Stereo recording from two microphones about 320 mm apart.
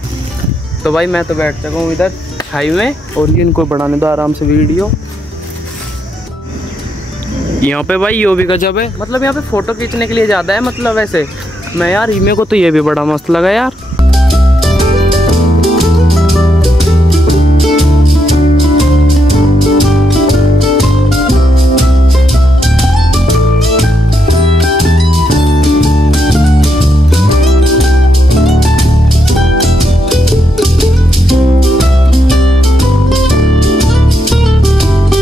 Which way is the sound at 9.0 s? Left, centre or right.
Centre.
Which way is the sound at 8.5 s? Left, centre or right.
Left.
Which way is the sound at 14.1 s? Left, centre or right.
Centre.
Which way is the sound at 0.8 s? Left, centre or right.
Centre.